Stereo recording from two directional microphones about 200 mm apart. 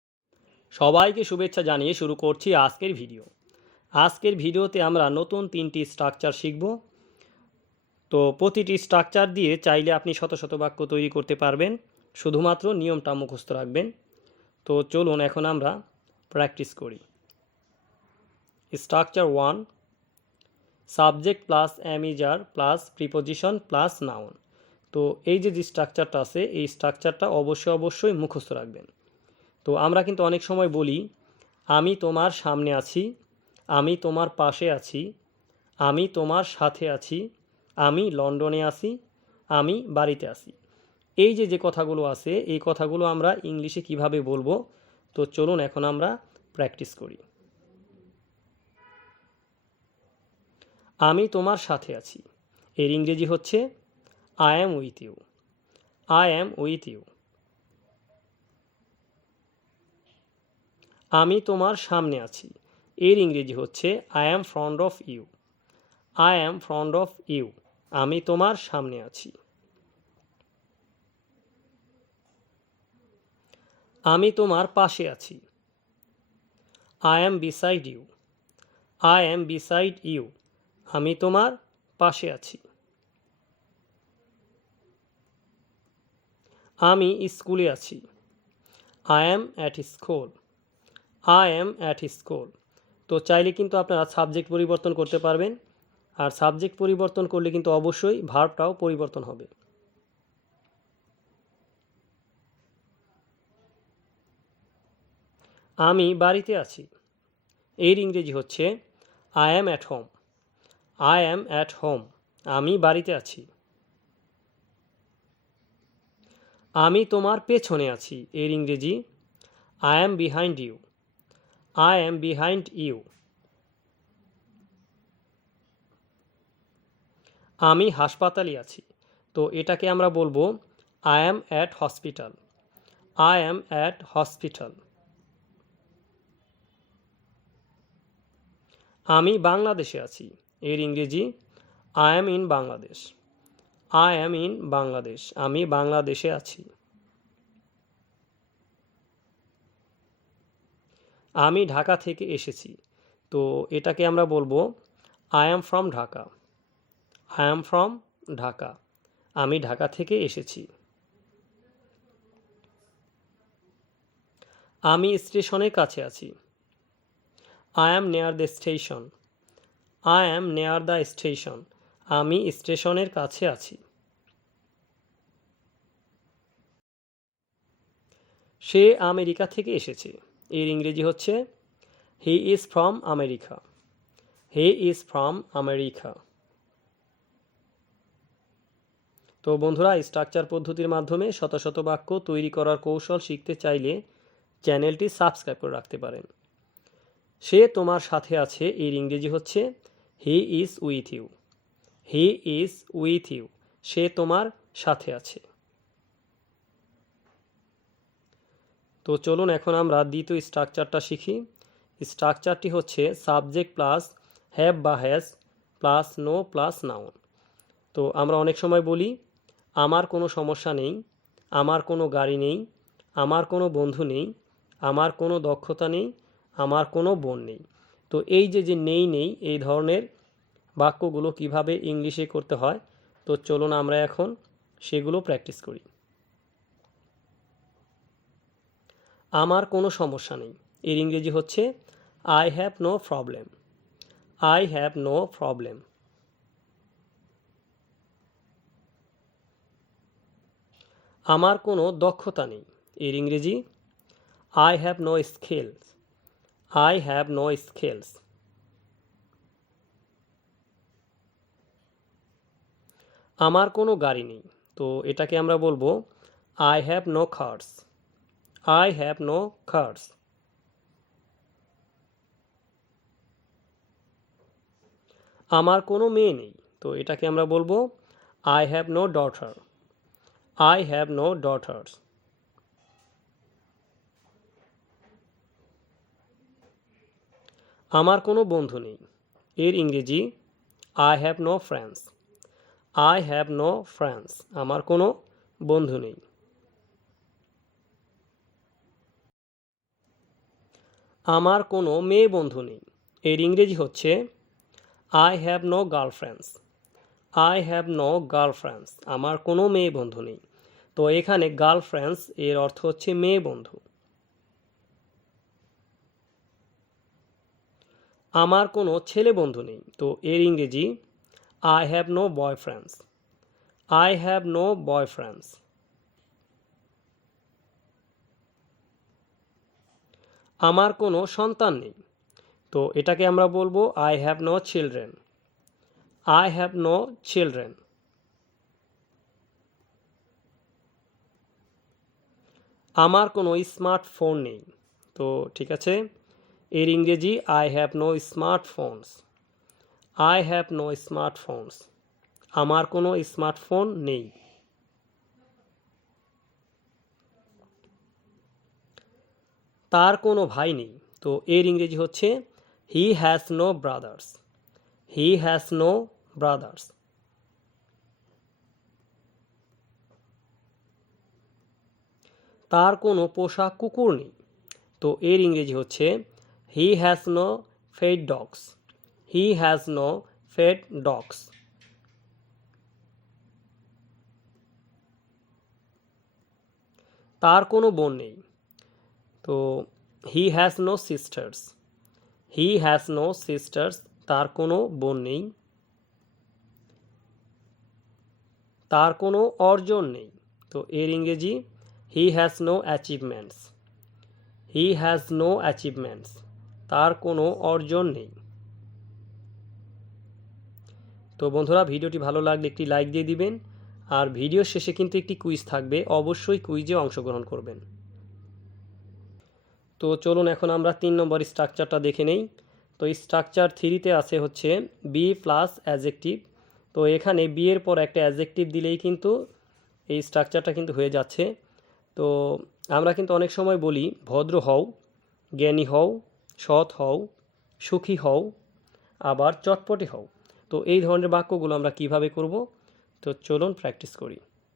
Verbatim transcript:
সবাইকে শুভেচ্ছা জানিয়ে শুরু করছি আজকের ভিডিও। আজকের ভিডিওতে আমরা নতুন তিনটি স্ট্রাকচার শিখব। তো প্রতিটি স্ট্রাকচার দিয়ে চাইলে আপনি শত শত বাক্য তৈরি করতে পারবেন, শুধুমাত্র নিয়মটা মুখস্থ রাখবেন। তো চলুন এখন আমরা প্র্যাকটিস করি। Structure one, subject plus am is are plus preposition plus noun. তো এই যে যে স্ট্রাকচারটা আছে, এই স্ট্রাকচারটা অবশ্যই অবশ্যই মুখস্থ রাখবেন। তো আমরা কিন্তু অনেক সময় বলি আমি তোমার সামনে আছি, আমি তোমার পাশে আছি, আমি তোমার সাথে আছি, আমি লন্ডনে আছি, আমি বাড়িতে আছি। এই যে যে কথাগুলো আছে, এই কথাগুলো আমরা ইংলিশে কিভাবে বলবো, তো চলুন এখন আমরা প্র্যাকটিস করি। আমি তোমার সাথে আছি, এর ইংরেজি হচ্ছে I am with you, I am with you. আমি তোমার সামনে আছি, এর ইংরেজি হচ্ছে I am front of you, I am front of you. আমি তোমার সামনে আছি। আমি তোমার পাশে আছি, I am beside you, I am beside you. আমি তোমার পাশে আছি। আমি স্কুলে আছি, I am at school, I am at school. তো চাইলে কিন্তু আপনারা সাবজেক্ট পরিবর্তন করতে পারবেন, আর সাবজেক্ট পরিবর্তন করলে কিন্তু অবশ্যই ভার্বটাও পরিবর্তন হবে। আমি বাড়িতে আছি, এর ইংরেজি হচ্ছে I am at home, I am at home. আমি বাড়িতে আছি। আমি তোমার পেছনে আছি, এর ইংরেজি I am behind you, I am behind you. আমি হাসপাতালে আছি, তো এটাকে আমরা বলবো I am at hospital, I am at hospital. আমি বাংলাদেশে আছি, এর ইংরেজি I am in Bangladesh, I am in Bangladesh. আমি বাংলাদেশে আছি। আমি ঢাকা থেকে এসেছি, তো এটাকে আমরা বলবো I am from Dhaka, I am from Dhaka. আমি ঢাকা থেকে এসেছি। আমি স্টেশনের কাছে আছি, I am near the station, I am near the station. আমি স্টেশনের কাছে আছি। সে আমেরিকা থেকে এসেছে, এর ইংরেজি হচ্ছে he is from America, he is from America. তো বন্ধুরা, স্ট্রাকচার পদ্ধতির মাধ্যমে শত শত বাক্য তৈরি করার কৌশল শিখতে চাইলে চ্যানেলটি সাবস্ক্রাইব করে রাখতে পারেন। সে তোমার সাথে আছে, এর ইংরেজি হচ্ছে he is with you, he is with you. সে তোমার সাথে আছে। তো চলুন এখন আমরা দ্বিতীয় স্ট্রাকচারটা শিখি। স্ট্রাকচারটি হচ্ছে সাবজেক্ট প্লাস হ্যাভ বা has plus no plus noun. তো আমরা অনেক সময় বলি আমার কোনো সমস্যা নেই, আমার কোনো গাড়ি নেই, আমার কোনো বন্ধু নেই, আমার কোনো দক্ষতা নেই, আমার কোনো বোন নেই। তো এই যে যে নেই নেই এই ধরনের বাক্যগুলো কিভাবে ইংলিশে করতে হয়, তো চলুন আমরা এখন সেগুলো প্র্যাকটিস করি। আমার কোনো সমস্যা নেই, এর ইংরেজি হচ্ছে I have no problem. I have no problem. আমার কোনো দক্ষতা নেই, এর ইংরেজি I have no skills. I have no skills. আমার কোনো গাড়ি নেই, তো এটাকে আমরা বলবো I have no curse. I have no curse. আমার কোনো মেয়ে নেই, তো এটাকে আমরা বলবো I have no daughter. I have no daughters. আমার কোনো বন্ধু নেই, এর ইংরেজি I have no friends. I have no friends. আমার কোনো বন্ধু নেই। আমার কোনো মেয়ে বন্ধু নেই, এর ইংরেজি হচ্ছে I have no girlfriends. I have no girlfriends. আমার কোনো মেয়ে বন্ধু নেই। তো এখানে গার্লফ্রেন্ডস এর অর্থ হচ্ছে মেয়ে বন্ধু। আমার কোনো ছেলে বন্ধু নেই, তো এর ইংরেজি I have no boyfriends. I have no boyfriends. আমার কোনো সন্তান নেই, তো এটাকে আমরা বলবো I have no children. I have no children. আমার কোনো স্মার্টফোন নেই, তো ঠিক আছে, এর ইংরেজি I have no smartphones. I have no smartphones. আমার কোনো স্মার্টফোন নেই। তার কোনো ভাই নেই, তো এর ইংরেজি হচ্ছে he has no brothers. He has no brothers. তার কোনো পোষা কুকুর নেই, তো এর ইংরেজি হচ্ছে he has no fade dogs. He has no fade dogs. তার কোনো বোন নেই, তো he has no sisters. He has no sisters. তার কোনো বোন নেই। তার কোনো অর্জন নেই, তো এর ইংরেজি he has no achievements. He has no achievements. তার কোনো অর্জন নেই। তো বন্ধুরা, ভিডিওটি ভালো লাগলে একটি লাইক দিয়ে দিবেন, আর ভিডিও শেষে কিন্তু একটি কুইজ থাকবে, অবশ্যই কুইজে অংশগ্রহণ করবেন। তো চলুন এখন আমরা তিন নম্বর স্ট্রাকচারটা দেখে নেই। তো স্ট্রাকচার থ্রিতে আছে হচ্ছে বি প্লাস অ্যাডজেক্টিভ। তো এখানে বি এর পর একটা অ্যাডজেক্টিভ দিলেই কিন্তু এই স্ট্রাকচারটা কিন্তু হয়ে যাচ্ছে। তো আমরা কিন্তু অনেক সময় বলি ভদ্র হও, জ্ঞানী হও, সৎ হও, সুখী হও, আবার চটপটে হও। তো এই ধরনের বাক্যগুলো আমরা কিভাবে করব, তো চলুন প্র্যাকটিস করি।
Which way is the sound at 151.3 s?
30° left (ahead or behind).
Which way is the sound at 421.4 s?
30° left (ahead or behind).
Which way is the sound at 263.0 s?
25° left (ahead or behind).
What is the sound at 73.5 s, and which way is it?
Speech, 30° left (ahead or behind).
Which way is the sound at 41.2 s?
30° left (ahead or behind).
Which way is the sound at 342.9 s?
30° left (ahead or behind).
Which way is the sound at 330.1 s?
30° left (ahead or behind).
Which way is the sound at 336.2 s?
30° left (ahead or behind).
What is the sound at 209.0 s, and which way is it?
Speech, 25° left (ahead or behind).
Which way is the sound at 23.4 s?
35° left (ahead or behind).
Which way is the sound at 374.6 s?
25° left (ahead or behind).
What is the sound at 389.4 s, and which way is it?
Speech, 25° left (ahead or behind).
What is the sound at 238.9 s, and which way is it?
A man's voice, 25° left (ahead or behind).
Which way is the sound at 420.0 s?
30° left (ahead or behind).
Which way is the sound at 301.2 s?
20° left (ahead or behind).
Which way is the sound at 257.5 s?
25° left (ahead or behind).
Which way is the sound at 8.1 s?
35° left (ahead or behind).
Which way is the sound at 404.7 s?
25° left (ahead or behind).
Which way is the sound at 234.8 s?
25° left (ahead or behind).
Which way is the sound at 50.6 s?
30° left (ahead or behind).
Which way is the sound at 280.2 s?
25° left (ahead or behind).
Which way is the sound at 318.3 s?
30° left (ahead or behind).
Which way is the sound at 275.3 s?
25° left (ahead or behind).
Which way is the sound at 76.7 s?
30° left (ahead or behind).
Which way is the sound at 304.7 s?
30° left (ahead or behind).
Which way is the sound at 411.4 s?
25° left (ahead or behind).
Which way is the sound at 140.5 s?
30° left (ahead or behind).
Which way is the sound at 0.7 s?
30° left (ahead or behind).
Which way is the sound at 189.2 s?
25° left (ahead or behind).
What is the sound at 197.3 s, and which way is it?
Speech, 20° left (ahead or behind).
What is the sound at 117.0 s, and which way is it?
Speech, 25° left (ahead or behind).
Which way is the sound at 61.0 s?
30° left (ahead or behind).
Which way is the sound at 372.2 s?
25° left (ahead or behind).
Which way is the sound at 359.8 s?
25° left (ahead or behind).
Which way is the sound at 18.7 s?
30° left (ahead or behind).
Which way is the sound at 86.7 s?
30° left (ahead or behind).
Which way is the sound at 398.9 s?
25° left (ahead or behind).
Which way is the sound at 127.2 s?
30° left (ahead or behind).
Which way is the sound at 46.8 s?
35° left (ahead or behind).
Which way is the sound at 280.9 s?
25° left (ahead or behind).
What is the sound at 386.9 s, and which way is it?
Speech, 25° left (ahead or behind).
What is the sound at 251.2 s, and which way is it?
A man's voice, 25° left (ahead or behind).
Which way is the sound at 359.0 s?
25° left (ahead or behind).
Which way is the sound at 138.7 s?
30° left (ahead or behind).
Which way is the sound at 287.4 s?
25° left (ahead or behind).